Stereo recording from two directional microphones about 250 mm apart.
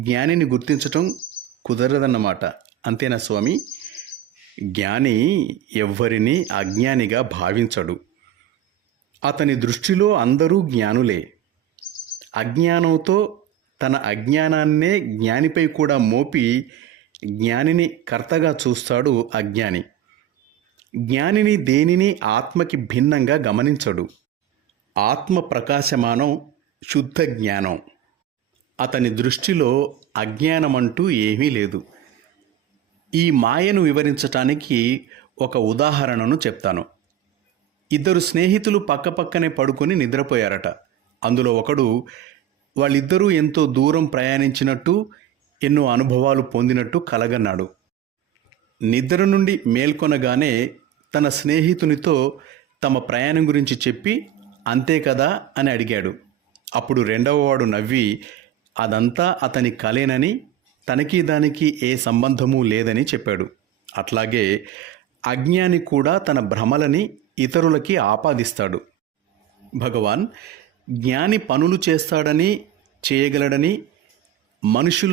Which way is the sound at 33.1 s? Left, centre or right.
Right.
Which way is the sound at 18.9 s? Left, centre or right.
Right.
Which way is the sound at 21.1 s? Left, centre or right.
Right.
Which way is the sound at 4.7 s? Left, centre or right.
Right.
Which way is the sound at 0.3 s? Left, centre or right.
Right.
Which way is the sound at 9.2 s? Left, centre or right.
Right.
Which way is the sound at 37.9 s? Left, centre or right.
Right.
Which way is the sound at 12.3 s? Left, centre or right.
Right.